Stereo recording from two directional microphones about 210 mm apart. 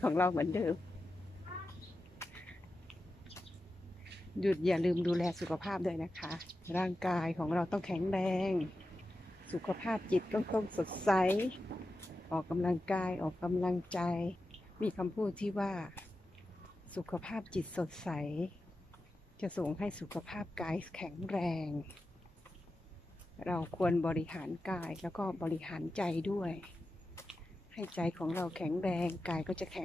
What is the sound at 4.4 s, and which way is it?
Speech, centre (ahead or behind).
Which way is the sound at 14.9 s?
5° left (ahead or behind).